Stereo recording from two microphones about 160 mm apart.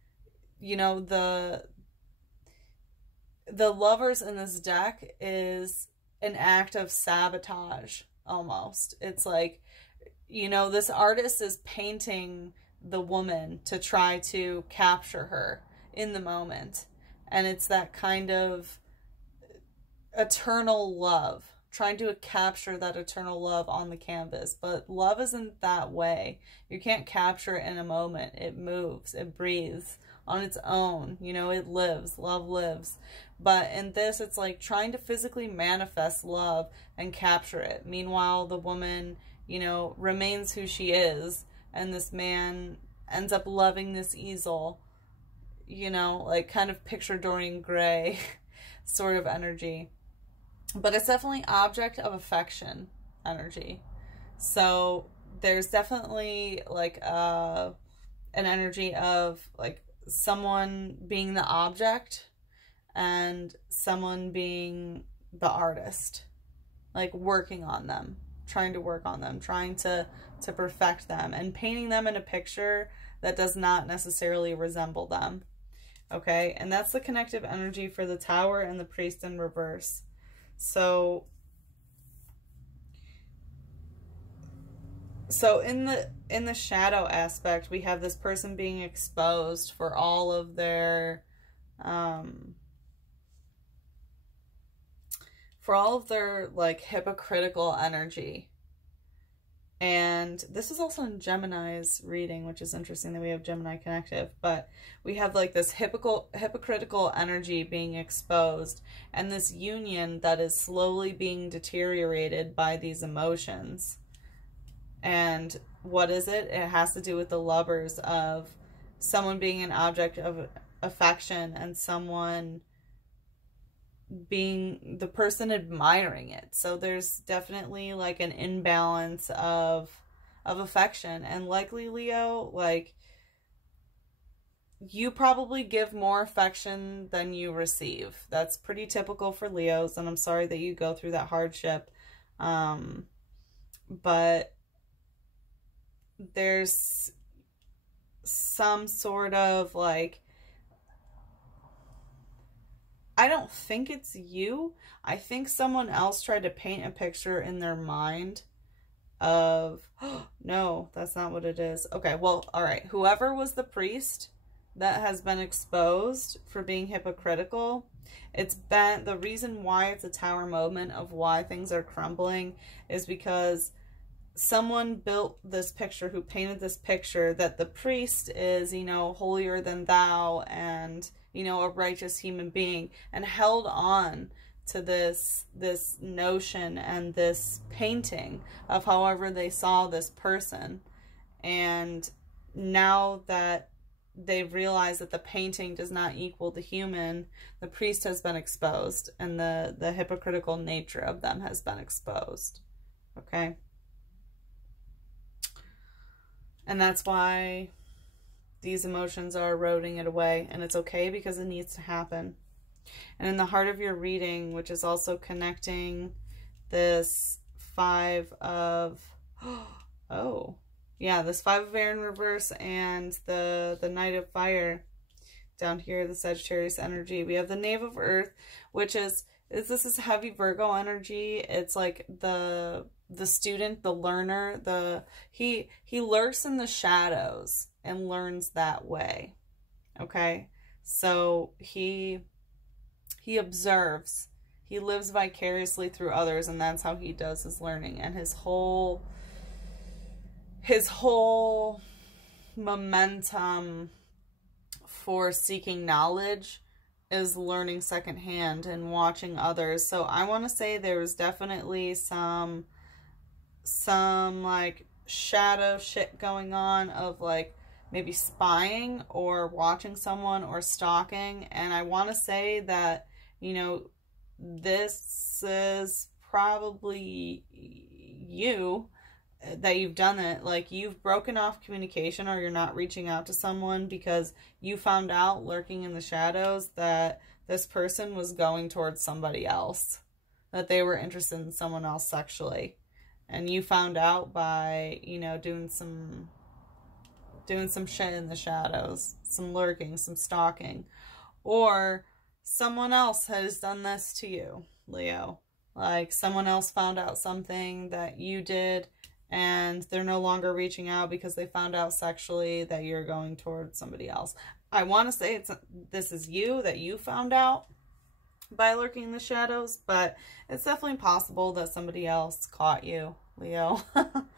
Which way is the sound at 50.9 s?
30° right (ahead or behind).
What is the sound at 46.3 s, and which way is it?
Speech, 30° right (ahead or behind).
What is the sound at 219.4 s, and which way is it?
Gasp, 25° right (ahead or behind).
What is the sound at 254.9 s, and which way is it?
A woman's voice, 25° right (ahead or behind).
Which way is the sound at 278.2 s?
30° right (ahead or behind).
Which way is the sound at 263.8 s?
25° right (ahead or behind).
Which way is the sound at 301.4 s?
25° right (ahead or behind).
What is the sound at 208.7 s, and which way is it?
Speech, 30° right (ahead or behind).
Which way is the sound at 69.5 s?
30° right (ahead or behind).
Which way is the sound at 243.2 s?
25° right (ahead or behind).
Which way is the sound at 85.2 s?
30° right (ahead or behind).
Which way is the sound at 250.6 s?
30° right (ahead or behind).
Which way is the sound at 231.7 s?
30° right (ahead or behind).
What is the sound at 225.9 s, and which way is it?
Speech, 25° right (ahead or behind).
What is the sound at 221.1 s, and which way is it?
Speech, 25° right (ahead or behind).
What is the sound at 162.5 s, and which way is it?
Speech, 25° right (ahead or behind).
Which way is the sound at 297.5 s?
30° right (ahead or behind).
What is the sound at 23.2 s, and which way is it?
Speech, 30° right (ahead or behind).